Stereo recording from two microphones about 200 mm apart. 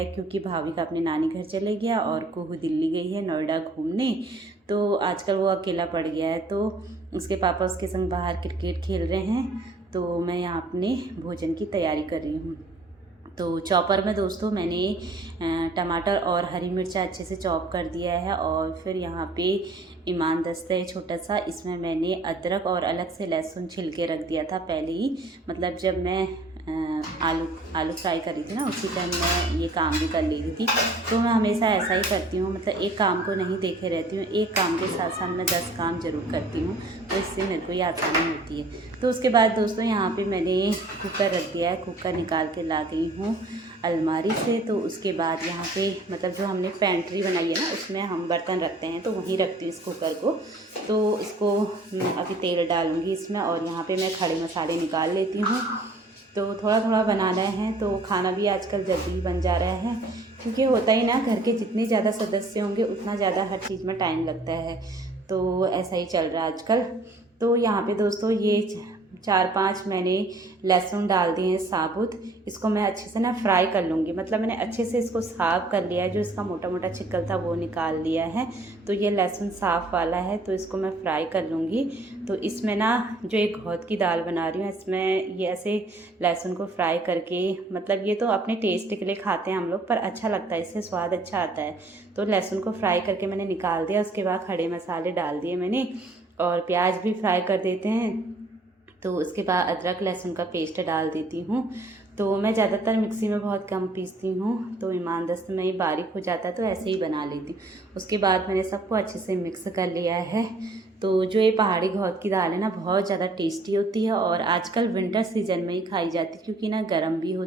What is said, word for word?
क्योंकि भाभी का अपने नानी घर चले गया और कुहू दिल्ली गई है नोएडा घूमने, तो आजकल वो अकेला पड़ गया है। तो उसके पापा उसके संग बाहर क्रिकेट खेल रहे हैं, तो मैं यहाँ अपने भोजन की तैयारी कर रही हूँ। तो चॉपर में दोस्तों मैंने टमाटर और हरी मिर्चा अच्छे से चॉप कर दिया है, और फिर यहाँ पे ईमान दस्ता है छोटा सा, इसमें मैंने अदरक और अलग से लहसुन छिल के रख दिया था पहले ही, मतलब जब मैं आलू आलू फ्राई कर रही थी ना उसी टाइम मैं ये काम भी कर ले रही थी। तो मैं हमेशा ऐसा ही करती हूँ, मतलब एक काम को नहीं देखे रहती हूँ, एक काम के साथ साथ मैं दस काम ज़रूर करती हूँ, तो इससे मेरे को ये आसानी होती है। तो उसके बाद दोस्तों यहाँ पे मैंने कुकर रख दिया है, कुकर निकाल के ला गई हूँ अलमारी से। तो उसके बाद यहाँ पे मतलब जो हमने पेंट्री बनाई है ना उसमें हम बर्तन रखते हैं, तो वहीं रखती हूँ इस कुकर को। तो इसको अभी तेल डालूँगी इसमें, और यहाँ पर मैं खड़े मसाले निकाल लेती हूँ। तो थोड़ा थोड़ा बनाना है, तो खाना भी आजकल जल्दी बन जा रहा है, क्योंकि होता ही ना घर के जितने ज़्यादा सदस्य होंगे उतना ज़्यादा हर चीज़ में टाइम लगता है, तो ऐसा ही चल रहा है आजकल। तो यहाँ पे दोस्तों ये चार पांच मैंने लहसुन डाल दिए हैं साबुत, इसको मैं अच्छे से ना फ्राई कर लूँगी, मतलब मैंने अच्छे से इसको साफ़ कर लिया है, जो इसका मोटा मोटा छिक्कल था वो निकाल लिया है। तो ये लहसुन साफ़ वाला है, तो इसको मैं फ्राई कर लूँगी। तो इसमें ना जो एक घौद की दाल बना रही हूँ, इसमें ये ऐसे लहसुन को फ्राई करके, मतलब ये तो अपने टेस्ट के लिए खाते हैं हम लोग, पर अच्छा लगता है, इससे स्वाद अच्छा आता है। तो लहसुन को फ्राई करके मैंने निकाल दिया, उसके बाद खड़े मसाले डाल दिए मैंने, और प्याज भी फ्राई कर देते हैं। तो उसके बाद अदरक लहसुन का पेस्ट डाल देती हूँ। तो मैं ज़्यादातर मिक्सी में बहुत कम पीसती हूँ, तो ईमान दस्त में ये बारीक हो जाता है, तो ऐसे ही बना लेती हूँ। उसके बाद मैंने सबको अच्छे से मिक्स कर लिया है। तो जो ये पहाड़ी घौद की दाल है ना बहुत ज़्यादा टेस्टी होती है, और आजकल विंटर सीजन में ही खाई जाती है, क्योंकि ना गर्म भी होती है।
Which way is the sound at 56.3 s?
15° right (ahead or behind).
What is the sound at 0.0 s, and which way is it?
A woman's voice, 30° right (ahead or behind).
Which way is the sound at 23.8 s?
20° right (ahead or behind).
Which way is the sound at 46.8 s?
20° right (ahead or behind).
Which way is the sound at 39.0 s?
20° right (ahead or behind).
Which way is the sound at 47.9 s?
20° right (ahead or behind).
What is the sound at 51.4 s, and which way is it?
A woman's voice, 20° right (ahead or behind).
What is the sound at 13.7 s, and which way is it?
A woman's voice, 20° right (ahead or behind).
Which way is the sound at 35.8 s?
20° right (ahead or behind).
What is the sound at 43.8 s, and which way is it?
A woman's voice, 20° right (ahead or behind).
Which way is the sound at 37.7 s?
20° right (ahead or behind).